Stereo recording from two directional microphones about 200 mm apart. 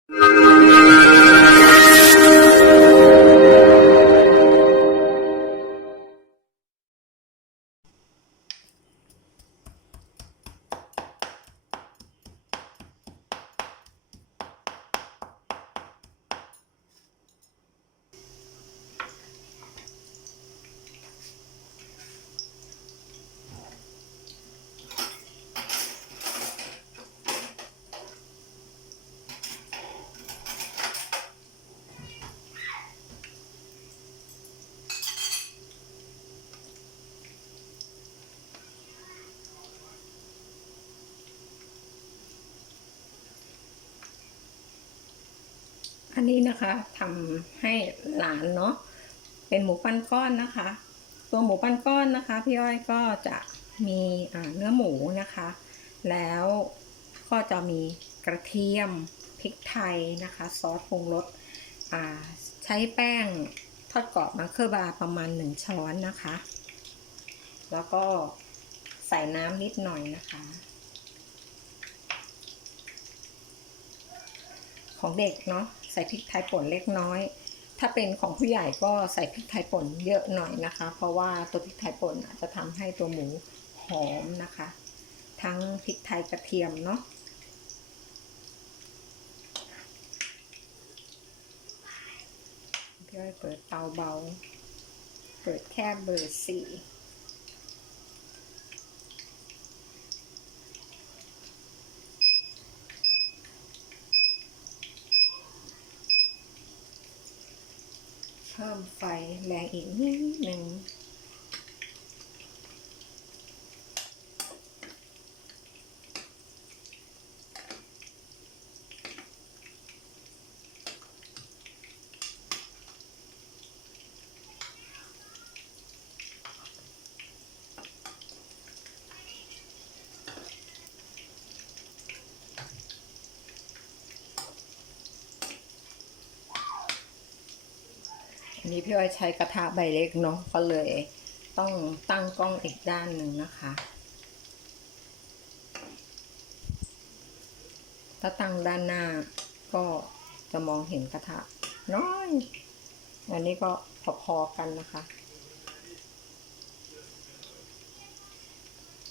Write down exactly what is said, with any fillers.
อันนี้นะคะทำให้หลานเนาะเป็นหมูปั้นก้อนนะคะตัวหมูปั้นก้อนนะคะพี่อ้อยก็จะมีเนื้อหมูนะคะแล้วก็จะมีกระเทียมพริกไทยนะคะซอสปรุงรสใช้แป้งทอดกรอบมาเคอร์บาประมาณหนึ่งช้อนนะคะแล้วก็ใส่น้ำนิดหน่อยนะคะของเด็กเนาะใส่พริกไทยป่นเล็กน้อยถ้าเป็นของผู้ใหญ่ก็ใส่พริกไทยป่นเยอะหน่อยนะคะเพราะว่าตัวพริกไทยป่นจะทำให้ตัวหมูหอมนะคะทั้งพริกไทยกระเทียมเนาะพี่อ้อยเปิดเตาเบาเปิดแค่เบอร์สี่เพิ่มไฟแรงอีกนิดหนึ่งอันนี้พี่อ้อยใช้กระทะใบเล็กเนาะก็เลยต้องตั้งกล้องอีกด้านหนึ่งนะคะถ้าตั้งด้านหน้าก็จะมองเห็นกระทะน้อยอันนี้ก็พอๆกันนะคะ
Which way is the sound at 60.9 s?
40° left (ahead or behind).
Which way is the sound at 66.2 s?
50° left (ahead or behind).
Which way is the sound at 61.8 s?
20° left (ahead or behind).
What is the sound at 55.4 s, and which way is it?
Speech, 60° left (ahead or behind).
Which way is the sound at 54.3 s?
50° left (ahead or behind).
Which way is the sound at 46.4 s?
45° left (ahead or behind).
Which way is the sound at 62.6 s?
45° left (ahead or behind).